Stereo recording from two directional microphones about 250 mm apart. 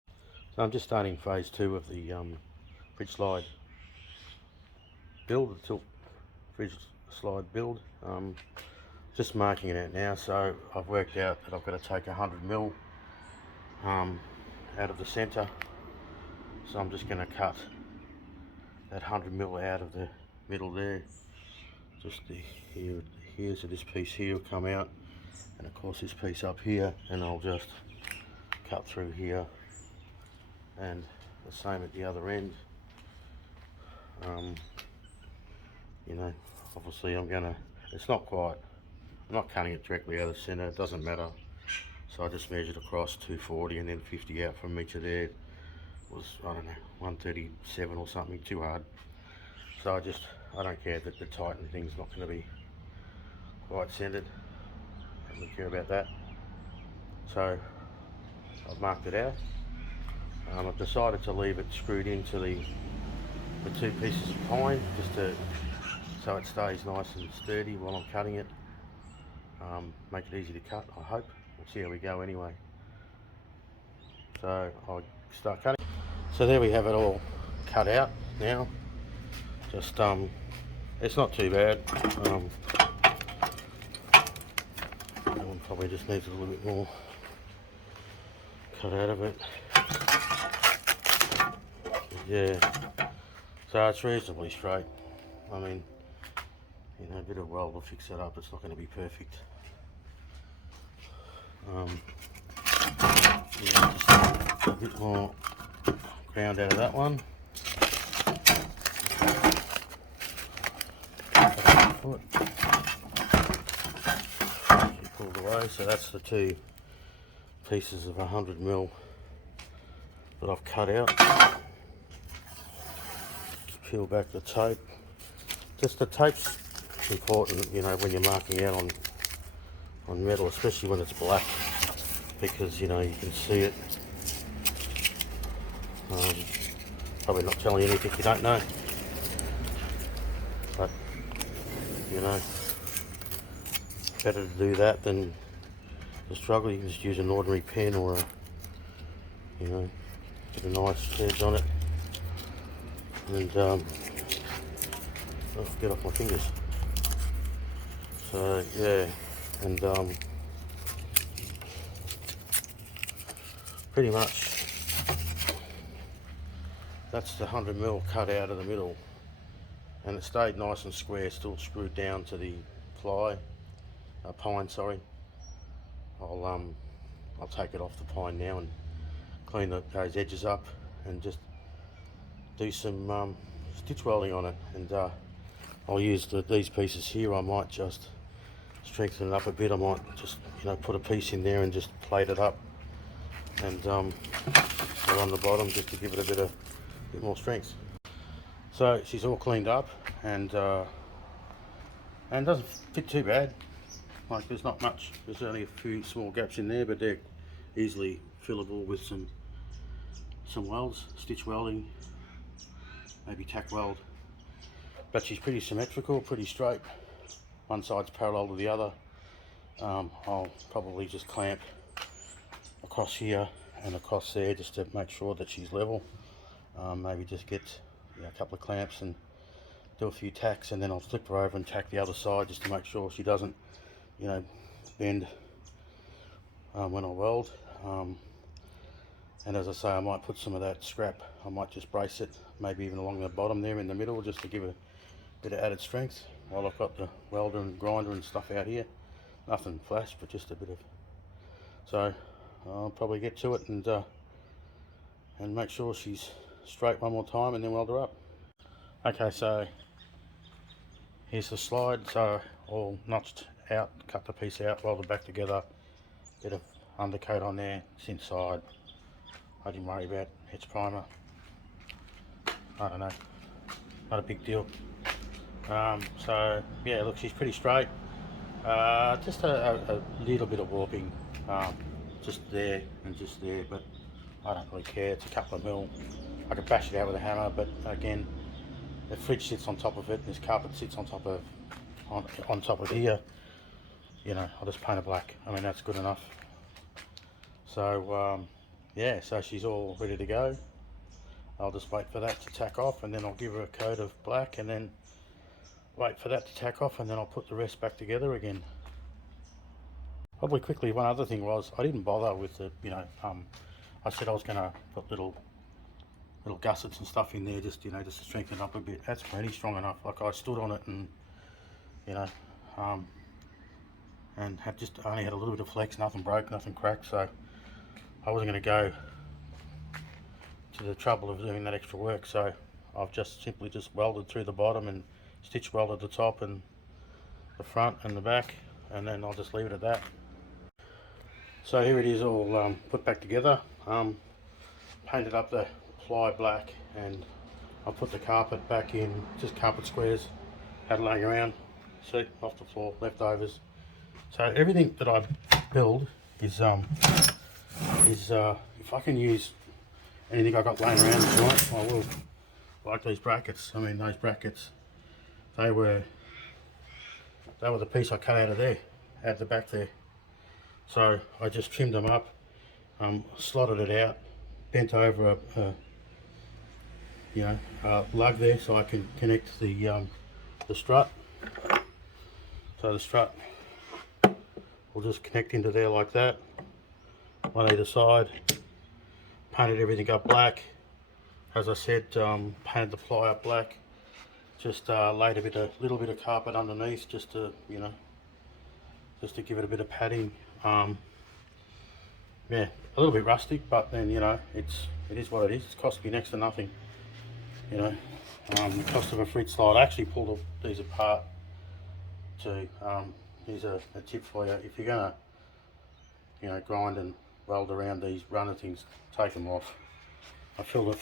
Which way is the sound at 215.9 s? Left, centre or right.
Centre.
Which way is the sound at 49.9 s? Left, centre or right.
Centre.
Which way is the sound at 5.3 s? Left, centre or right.
Centre.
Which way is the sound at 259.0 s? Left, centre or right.
Centre.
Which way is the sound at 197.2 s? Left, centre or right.
Centre.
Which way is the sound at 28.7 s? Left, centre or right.
Left.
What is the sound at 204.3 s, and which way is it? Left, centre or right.
Speech, left.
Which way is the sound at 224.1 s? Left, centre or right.
Left.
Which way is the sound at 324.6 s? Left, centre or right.
Centre.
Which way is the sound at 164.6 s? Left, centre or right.
Left.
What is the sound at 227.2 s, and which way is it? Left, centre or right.
Speech, centre.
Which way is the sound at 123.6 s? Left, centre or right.
Centre.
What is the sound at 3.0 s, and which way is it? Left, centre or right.
Speech, centre.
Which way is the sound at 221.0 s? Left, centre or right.
Centre.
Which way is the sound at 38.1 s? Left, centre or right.
Centre.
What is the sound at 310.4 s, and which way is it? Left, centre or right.
Speech, centre.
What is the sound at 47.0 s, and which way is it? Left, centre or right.
Speech, centre.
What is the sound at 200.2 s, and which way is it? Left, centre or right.
Speech, left.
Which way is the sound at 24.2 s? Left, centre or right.
Left.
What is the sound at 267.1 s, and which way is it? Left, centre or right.
Speech, centre.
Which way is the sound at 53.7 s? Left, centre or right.
Centre.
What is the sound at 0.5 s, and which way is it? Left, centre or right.
Speech, centre.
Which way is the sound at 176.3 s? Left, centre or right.
Centre.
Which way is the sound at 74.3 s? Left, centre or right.
Centre.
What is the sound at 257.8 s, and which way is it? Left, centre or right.
Speech, left.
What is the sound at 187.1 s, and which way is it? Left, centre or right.
Speech, centre.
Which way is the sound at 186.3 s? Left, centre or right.
Centre.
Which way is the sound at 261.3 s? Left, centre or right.
Centre.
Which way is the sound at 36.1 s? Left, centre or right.
Centre.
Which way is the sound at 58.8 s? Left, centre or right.
Centre.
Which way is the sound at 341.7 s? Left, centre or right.
Left.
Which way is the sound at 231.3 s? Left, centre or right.
Left.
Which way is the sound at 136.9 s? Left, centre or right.
Left.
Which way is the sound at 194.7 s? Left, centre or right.
Centre.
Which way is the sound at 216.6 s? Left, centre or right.
Left.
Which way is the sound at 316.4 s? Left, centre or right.
Centre.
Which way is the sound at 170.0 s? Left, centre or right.
Centre.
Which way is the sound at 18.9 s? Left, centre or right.
Centre.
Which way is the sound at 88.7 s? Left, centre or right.
Centre.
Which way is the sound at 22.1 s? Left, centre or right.
Left.